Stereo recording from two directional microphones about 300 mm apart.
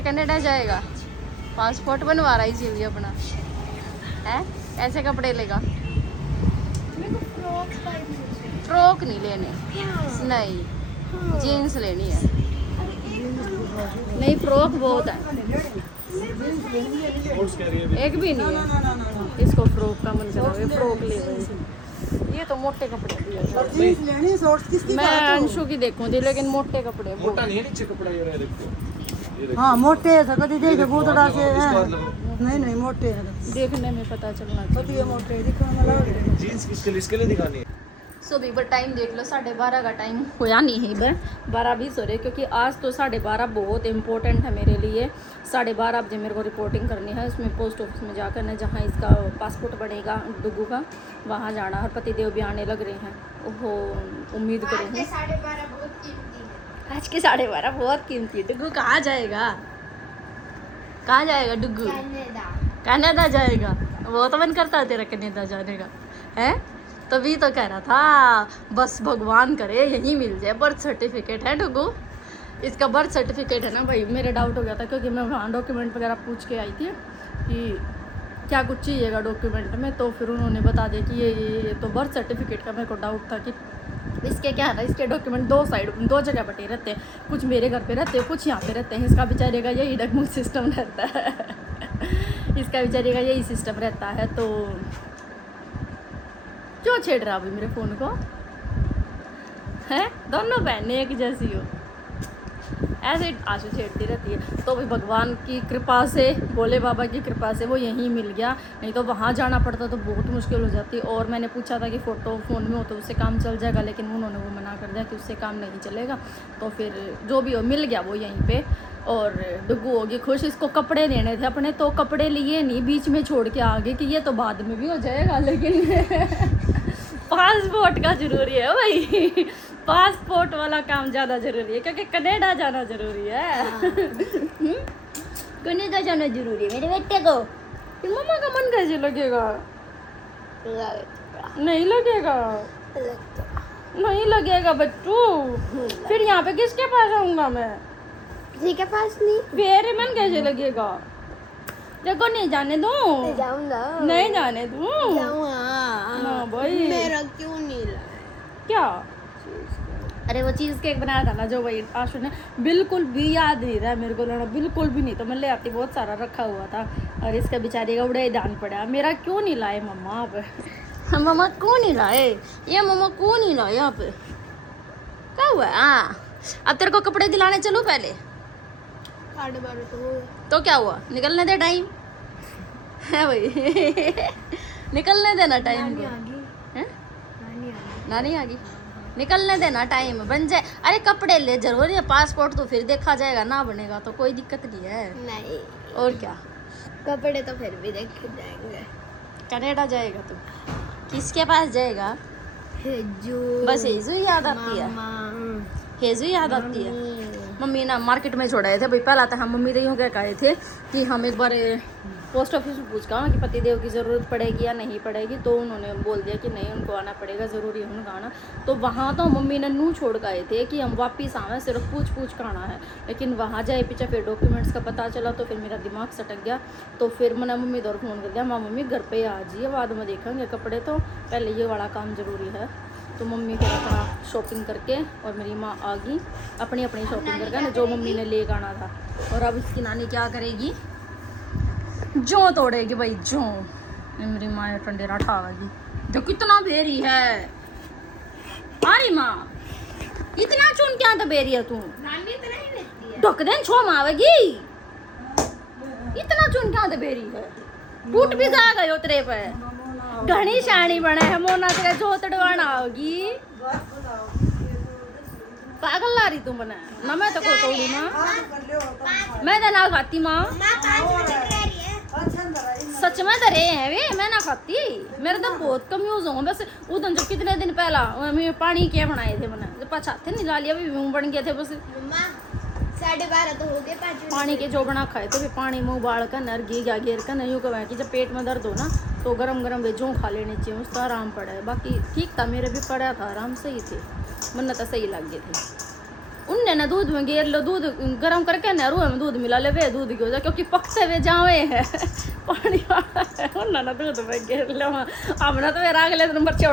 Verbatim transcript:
Canada जाएगा, passport बनवा रहा है भी अपना है। ऐसे कपड़े लेगा? फ्रॉक नहीं लेने, नहीं जीन्स लेनी है। नहीं फ्रॉक बहुत है, एक भी नहीं है। इसको फ्रॉक का मन करा, फ्रॉक ले गई। ये तो मोटे कपड़े भी मैं अंशु की देखूं थी, लेकिन मोटे कपड़े मोटा नहीं है, नीचे कपड़ा ये देखो। हाँ मोटे है सकती देख गोदड़ा से है। नहीं नहीं मोटे है, देखने में पता चलना चाहिए मोटे दिखाने। जींस किसके लिए, इसके लिए दिखानी है। सो भी पर टाइम देख लो, साढ़े बारह का टाइम होया नहीं है, बर बारह बीस हो रहे, क्योंकि आज तो साढ़े बारह बहुत इंपॉर्टेंट है मेरे लिए। साढ़े बारह बजे मेरे को रिपोर्टिंग करनी है, उसमें पोस्ट ऑफिस में जाकर ना, जहाँ इसका पासपोर्ट बनेगा डुगू का, वहाँ जाना। और पतिदेव भी आने लग रहे हैं, ओहो उम्मीद करूँगी। आज के साढ़े बारह बहुत कीमती है। डुगू कहाँ जाएगा, कहाँ जाएगा डुगू? कनाडा जाएगा। वो तो मन करता है तेरा कनाडा जाने का है, तभी तो कह रहा था बस भगवान करे यहीं मिल जाए। बर्थ सर्टिफिकेट है डुगू, इसका बर्थ सर्टिफिकेट है ना भाई। मेरा डाउट हो गया था, क्योंकि मैं वहाँ डॉक्यूमेंट वगैरह पूछ के आई थी कि क्या कुछ चाहिएगा डॉक्यूमेंट में, तो फिर उन्होंने बता दिया कि ये ये तो बर्थ सर्टिफिकेट का मेरे को डाउट था कि इसके क्या है ना, इसके डॉक्यूमेंट दो साइड दो जगह बटे रहते हैं, कुछ मेरे घर पे रहते हैं, कुछ यहाँ पे रहते हैं। इसका बेचारे का यही डगमुग सिस्टम रहता है इसका बेचारे का यही सिस्टम रहता है। तो क्यों छेड़ रहा अभी मेरे फ़ोन को है? दोनों बहनें एक जैसी हो, ऐसे आंसू छेड़ती रहती है। तो भाई भगवान की कृपा से, भोले बाबा की कृपा से वो यहीं मिल गया, नहीं तो वहाँ जाना पड़ता तो बहुत मुश्किल हो जाती। और मैंने पूछा था कि फ़ोटो फ़ोन में हो तो उससे काम चल जाएगा, लेकिन उन्होंने वो मना कर दिया कि उससे काम नहीं चलेगा। तो फिर जो भी हो मिल गया वो यहीं पे। और डुगू होगी खुश। इसको कपड़े देने थे अपने, तो कपड़े लिए नहीं, बीच में छोड़ के आ गए कि ये तो बाद में भी हो जाएगा, लेकिन पासपोर्ट का ज़रूरी है भाई, पासपोर्ट वाला काम ज़्यादा ज़रूरी है, क्योंकि कनाडा जाना ज़रूरी है। कनाडा जाना ज़रूरी है मेरे बेटे को। फिर मम्मा का मन कैसे लगेगा? नहीं लगेगा, नहीं लगेगा बच्चू। फिर यहाँ पे किसके पास आऊँगा मैं? किसी के पास नहीं। फिर मन कैसे लगेगा? देखो नहीं जाने दूँ, जाऊँगा, नहीं जाने दूँ ना भाई। मेरा क्यों नहीं लाया? क्या? अरे वो चीज़ केक बनाया था ना जो भाई आशु ने, बिल्कुल भी याद नहीं रहा मेरे को लाना, बिल्कुल भी नहीं। तो मैं ले आती, बहुत सारा रखा हुआ था, और इसका बेचारी का उड़ा ही दान पड़ा। मेरा क्यों नहीं लाए मम्मा आप? 妈妈ကူးနေလားအေးये मामाကူးနေလားयहाँ पे क्या हुआ हाँ अब तेरे को कपड़े दिलाने चलो पहले साढ़े बारह तो तो क्या हुआ निकलने दे टाइम है भाई निकलने देना टाइम को हैं नानी आ गई निकलने देना टाइम बन जाए अरे कपड़े ले जरूरी है पासपोर्ट तो फिर देखा जाएगा ना बनेगा तो कोई दिक्कत नहीं है नहीं और क्या कपड़े तो फिर भी देखे जाएंगे कनाडा जाएगा तू किसके पास जाएगा हेजू बस हेजू याद आती है हेजू याद आती है मम्मी ना मार्केट में छोड़ाए थे भाई पहला था हम मम्मी यूँ क्या कहे थे कि हम एक बार पोस्ट ऑफिस में पूछ कर कि पतिदेव की ज़रूरत पड़ेगी या नहीं पड़ेगी तो उन्होंने बोल दिया कि नहीं उनको आना पड़ेगा ज़रूरी है उनका आना तो वहाँ तो मम्मी ने नू छोड़ कर आए थे कि हम वापस आना सिर्फ पूछ पूछ कर आना है लेकिन वहाँ जाए पीछे फिर डॉक्यूमेंट्स का पता चला तो फिर मेरा दिमाग सटक गया तो फिर मैंने मम्मी दौर फ़ोन कर दिया माँ मम्मी घर पे आ जाइए बाद में देखेंगे कपड़े तो पहले ये वाला काम ज़रूरी है तो मम्मी फिर अपना शॉपिंग करके और मेरी माँ आ गई अपनी अपनी शॉपिंग करके ना जो मम्मी ने ले आना था और अब इसकी नानी क्या करेगी जो तोड़ेगी भाई जो मेरी माँ टंडेरा ठावेगी जो कितना बेरी है अरे माँ इतना चुन क्या तो बेरी है तू ढक दे छो मावेगी इतना चुन क्या तो बेरी है टूट भी जा गयो तेरे पे घनी शानी बना है मोना तेरा जो तड़वाना होगी पागल ला रही तुम बना ना मैं तो को तोड़ू माँ मैं तो ना खाती माँ सच में तो रहे हैं वे मैं ना खाती मेरे तो बहुत कम यूज होंगे बस उधर जो कितने दिन पहला मैं पानी क्या बनाए थे मैंने जो पचाते नहीं ला लिया भी मुँह बन गए थे बस साढ़े बारह तो हो गए पानी के जो बना खाए थे फिर पानी मुँह बाढ़ कर नर घी गा घेर कर नहीं कहा कि जब पेट में दर्द हो ना तो गरम गरम जो खा लेने चाहिए उसका आराम पड़ा है बाकी ठीक था मेरे भी पड़ा था आराम सही थे मन तो सही लग गए थे उनने ना दूध में घेर लो दूध गरम करके ना रूह में दूध मिला ले वे दूध की वजह क्योंकि पकते हुए जावे है पानी वाला है उन्होंने दूध में घेर लो हमने तो मेरा अगले दिन बच्चे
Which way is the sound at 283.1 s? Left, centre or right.
Left.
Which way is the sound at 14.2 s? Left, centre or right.
Centre.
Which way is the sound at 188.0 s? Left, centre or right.
Centre.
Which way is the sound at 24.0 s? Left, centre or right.
Centre.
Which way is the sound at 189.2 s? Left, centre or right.
Centre.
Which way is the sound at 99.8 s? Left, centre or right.
Centre.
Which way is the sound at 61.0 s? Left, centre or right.
Centre.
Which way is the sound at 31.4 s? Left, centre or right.
Centre.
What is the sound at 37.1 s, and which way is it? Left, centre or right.
A woman's voice, centre.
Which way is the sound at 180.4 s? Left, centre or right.
Centre.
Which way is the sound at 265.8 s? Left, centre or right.
Centre.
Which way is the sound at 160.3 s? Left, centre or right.
Centre.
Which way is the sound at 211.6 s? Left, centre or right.
Left.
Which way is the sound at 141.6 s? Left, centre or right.
Centre.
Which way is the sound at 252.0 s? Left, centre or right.
Left.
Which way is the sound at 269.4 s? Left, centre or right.
Centre.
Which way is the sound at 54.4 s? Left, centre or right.
Centre.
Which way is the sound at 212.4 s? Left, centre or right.
Centre.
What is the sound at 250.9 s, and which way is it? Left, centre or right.
A woman's voice, centre.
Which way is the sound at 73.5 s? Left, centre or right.
Left.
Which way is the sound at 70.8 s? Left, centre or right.
Centre.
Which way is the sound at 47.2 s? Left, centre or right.
Centre.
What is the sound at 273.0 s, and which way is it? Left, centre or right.
A woman's voice, centre.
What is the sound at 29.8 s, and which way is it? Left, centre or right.
Speech, centre.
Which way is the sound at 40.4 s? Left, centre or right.
Centre.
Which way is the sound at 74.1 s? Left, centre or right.
Centre.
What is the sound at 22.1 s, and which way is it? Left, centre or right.
Speech, centre.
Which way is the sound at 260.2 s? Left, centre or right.
Centre.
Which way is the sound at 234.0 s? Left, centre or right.
Centre.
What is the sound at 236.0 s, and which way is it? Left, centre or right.
A woman's voice, centre.